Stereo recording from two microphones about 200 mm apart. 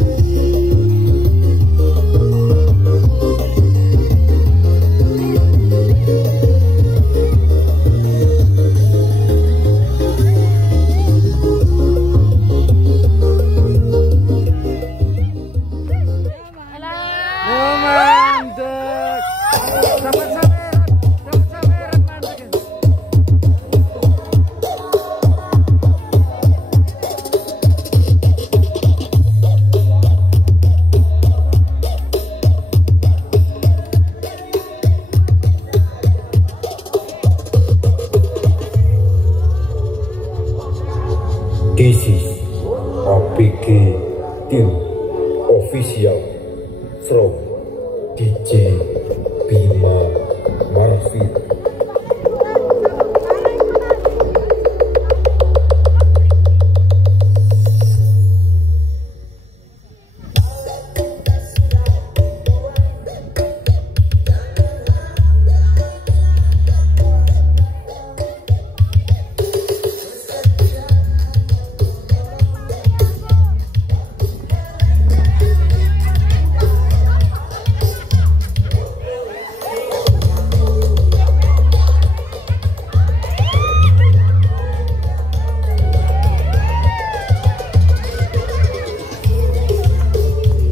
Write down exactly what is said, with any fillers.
This is a B G team official from D J Bima Marfi.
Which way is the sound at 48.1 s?
55° left (ahead or behind).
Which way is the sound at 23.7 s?
25° right (ahead or behind).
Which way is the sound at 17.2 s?
55° left (ahead or behind).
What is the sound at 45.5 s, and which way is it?
A man's voice, 50° left (ahead or behind).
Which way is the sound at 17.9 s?
5° left (ahead or behind).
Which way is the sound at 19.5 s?
40° right (ahead or behind).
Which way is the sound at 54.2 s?
50° right (ahead or behind).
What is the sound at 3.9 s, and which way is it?
Music, 50° left (ahead or behind).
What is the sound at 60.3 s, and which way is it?
Music, 40° right (ahead or behind).